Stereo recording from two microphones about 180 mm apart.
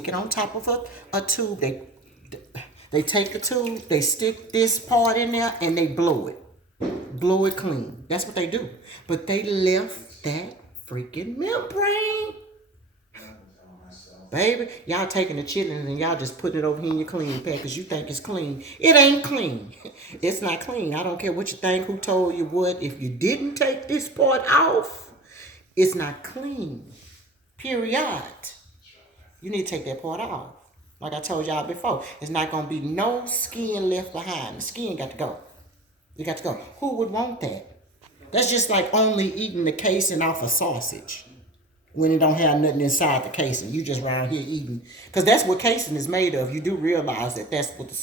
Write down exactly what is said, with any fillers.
it on top of a, a tube. They they take the tube, they stick this part in there, and they blow it. Blow it clean. That's what they do. But they left that freaking membrane. Baby, y'all taking the chitlins and y'all just putting it over here in your clean pack because you think it's clean. It ain't clean. It's not clean. I don't care what you think, who told you what. If you didn't take this part off, it's not clean. Period. You need to take that part off. Like I told y'all before, it's not going to be no skin left behind. The skin got to go. You got to go. Who would want that? That's just like only eating the casing off a sausage when it don't have nothing inside the casing. You just around here eating. Because that's what casing is made of. You do realize that that's what the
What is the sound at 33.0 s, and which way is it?
Speech, 10° left (ahead or behind).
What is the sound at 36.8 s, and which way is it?
Speech, 20° left (ahead or behind).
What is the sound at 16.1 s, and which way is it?
Speech, 15° left (ahead or behind).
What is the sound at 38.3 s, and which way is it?
Speech, 40° left (ahead or behind).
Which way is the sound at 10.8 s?
25° left (ahead or behind).